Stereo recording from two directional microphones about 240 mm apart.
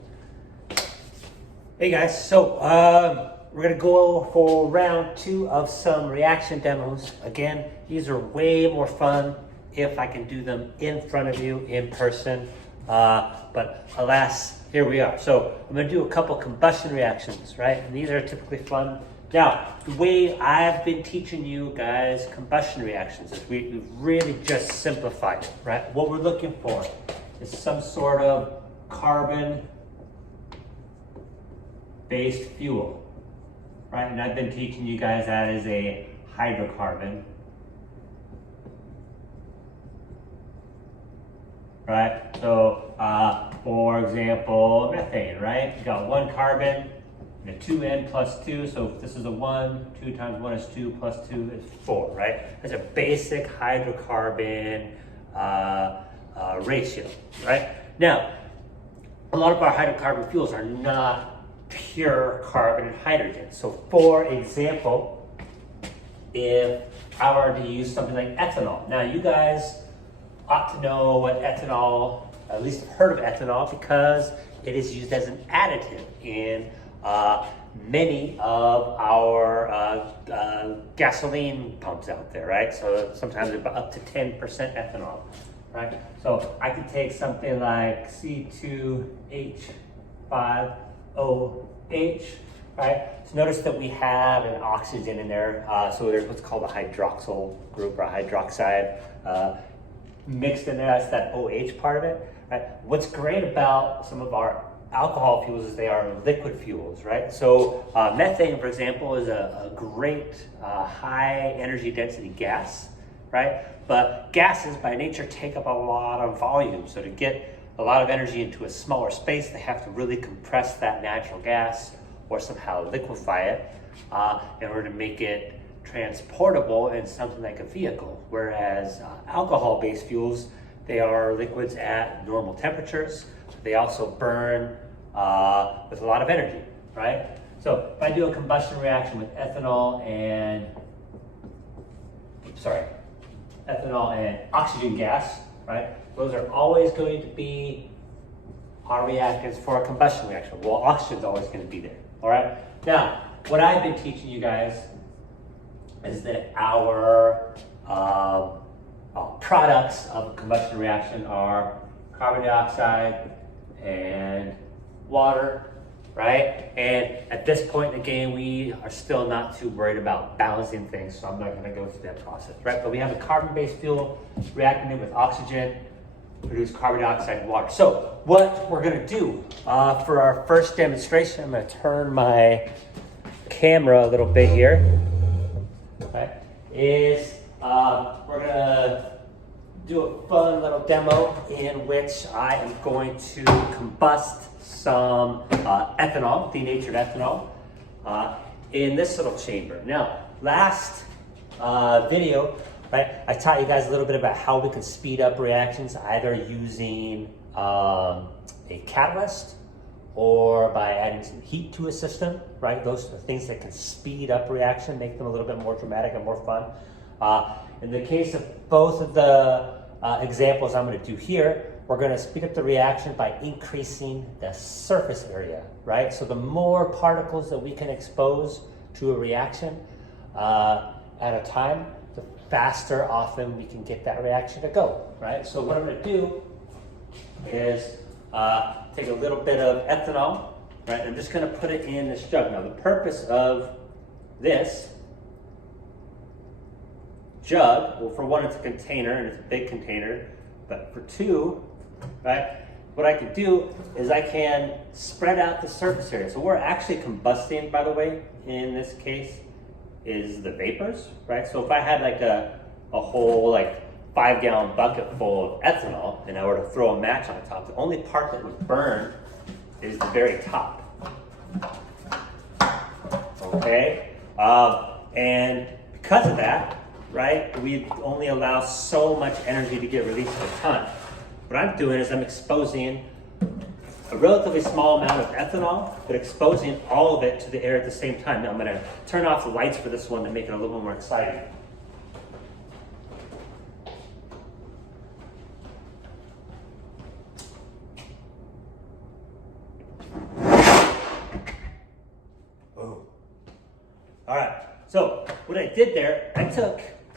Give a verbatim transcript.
Hey guys, so um, we're gonna go for round two of some reaction demos. Again, these are way more fun if I can do them in front of you in person, uh, but alas, here we are. So I'm gonna do a couple combustion reactions, right? And these are typically fun. Now, the way I've been teaching you guys combustion reactions is we, we've really just simplified it, right? What we're looking for is some sort of carbon based fuel, right? And I've been teaching you guys that is a hydrocarbon, right? So, uh, for example, methane, right? You got one carbon and a two N plus two. So if this is a one, two times one is two, plus two is four, right? That's a basic hydrocarbon uh, uh, ratio, right? Now, a lot of our hydrocarbon fuels are not pure carbon and hydrogen. So for example, if I were to use something like ethanol. Now you guys ought to know what ethanol, at least have heard of ethanol, because it is used as an additive in uh, many of our uh, uh, gasoline pumps out there, right? So sometimes about up to ten percent ethanol, right? So I could take something like C two H five O H, right? So notice that we have an oxygen in there. Uh, so there's what's called a hydroxyl group or hydroxide uh, mixed in there. That's that O H part of it, right? What's great about some of our alcohol fuels is they are liquid fuels, right? So uh, methane, for example, is a, a great uh, high energy density gas, right? But gases by nature take up a lot of volume. So to get a lot of energy into a smaller space, they have to really compress that natural gas or somehow liquefy it uh, in order to make it transportable in something like a vehicle. Whereas uh, alcohol-based fuels, they are liquids at normal temperatures. They also burn uh, with a lot of energy, right? So if I do a combustion reaction with ethanol and, oops, sorry, ethanol and oxygen gas, right? Those are always going to be our reactants for a combustion reaction. Well, oxygen's always going to be there, all right? Now, what I've been teaching you guys is that our uh, uh, products of a combustion reaction are carbon dioxide and water, right? And at this point in the game, we are still not too worried about balancing things, so I'm not gonna go through that process, right? But we have a carbon-based fuel reacting it with oxygen, produce carbon dioxide and water. So what we're gonna do uh, for our first demonstration, I'm gonna turn my camera a little bit here, right? Is uh, we're gonna do a fun little demo in which I am going to combust some uh, ethanol, denatured ethanol, uh, in this little chamber. Now, last uh, video, right, I taught you guys a little bit about how we can speed up reactions either using um, a catalyst or by adding some heat to a system, right? Those are things that can speed up reaction, make them a little bit more dramatic and more fun. Uh, in the case of both of the uh, examples I'm gonna do here, we're gonna speed up the reaction by increasing the surface area, right? So the more particles that we can expose to a reaction uh, at a time, the faster often we can get that reaction to go, right? So what I'm gonna do is uh, take a little bit of ethanol, right? I'm just gonna put it in this jug. Now the purpose of this jug, well, for one, it's a container and it's a big container, but for two, right, what I can do is I can spread out the surface area. So we're actually combusting, by the way, in this case, is the vapors, right? So if I had like a, a whole like five gallon bucket full of ethanol and I were to throw a match on top, the only part that would burn is the very top, okay? Um, and because of that, right, we only allow so much energy to get released at a time. What I'm doing is I'm exposing a relatively small amount of ethanol, but exposing all of it to the air at the same time. Now I'm gonna turn off the lights for this one to make it a little bit more exciting. Oh. All right, so what I did there, I took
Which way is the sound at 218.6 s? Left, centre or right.
Centre.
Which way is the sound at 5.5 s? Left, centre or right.
Centre.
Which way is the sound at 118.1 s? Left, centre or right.
Centre.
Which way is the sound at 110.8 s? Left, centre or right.
Centre.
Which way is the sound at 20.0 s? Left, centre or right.
Centre.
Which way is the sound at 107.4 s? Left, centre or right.
Centre.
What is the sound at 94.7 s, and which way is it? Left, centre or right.
A man's voice, centre.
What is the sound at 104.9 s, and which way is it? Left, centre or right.
A man's voice, centre.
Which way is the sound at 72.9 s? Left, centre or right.
Centre.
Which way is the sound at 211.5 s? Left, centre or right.
Centre.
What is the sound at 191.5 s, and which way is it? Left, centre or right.
A man's voice, centre.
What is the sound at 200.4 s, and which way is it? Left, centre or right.
A man's voice, centre.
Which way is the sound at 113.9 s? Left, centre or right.
Centre.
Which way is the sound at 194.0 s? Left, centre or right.
Centre.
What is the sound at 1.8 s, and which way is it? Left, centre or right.
A man's voice, centre.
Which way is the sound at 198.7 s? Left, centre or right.
Centre.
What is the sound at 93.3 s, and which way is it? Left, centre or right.
Speech, centre.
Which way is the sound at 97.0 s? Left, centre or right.
Centre.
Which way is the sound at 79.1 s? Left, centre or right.
Centre.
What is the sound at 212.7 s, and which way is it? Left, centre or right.
Speech, centre.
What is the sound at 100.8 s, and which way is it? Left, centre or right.
A man's voice, centre.